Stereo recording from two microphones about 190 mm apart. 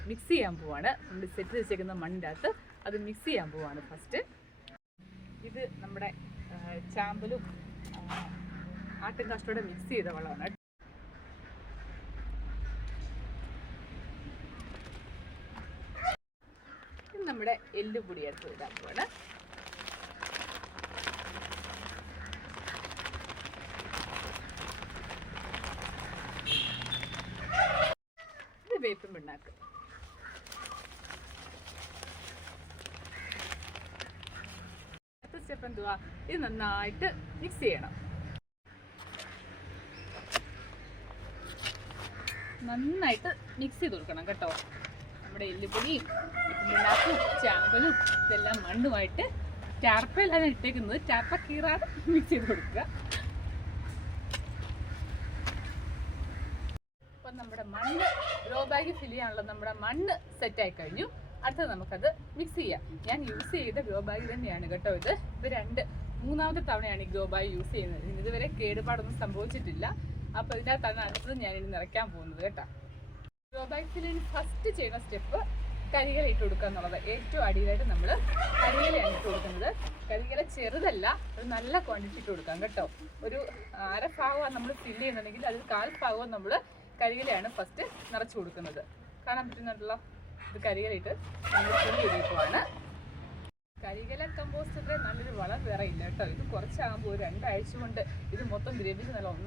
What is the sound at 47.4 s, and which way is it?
A woman's voice, 20° left (ahead or behind).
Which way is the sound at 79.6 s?
15° left (ahead or behind).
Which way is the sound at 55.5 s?
15° left (ahead or behind).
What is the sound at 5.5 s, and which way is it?
Speech, 10° left (ahead or behind).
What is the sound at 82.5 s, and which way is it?
Speech, 15° left (ahead or behind).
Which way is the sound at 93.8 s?
15° left (ahead or behind).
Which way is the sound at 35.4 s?
15° left (ahead or behind).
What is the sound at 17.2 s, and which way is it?
Speech, 15° left (ahead or behind).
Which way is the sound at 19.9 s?
10° right (ahead or behind).